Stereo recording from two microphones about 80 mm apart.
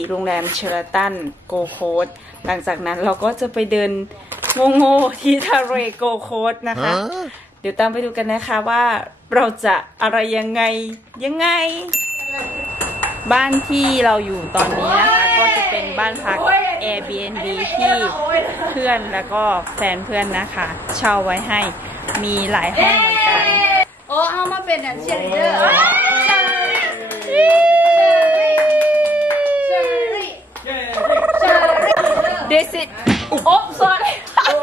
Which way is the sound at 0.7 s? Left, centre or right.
Centre.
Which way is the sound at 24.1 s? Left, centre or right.
Left.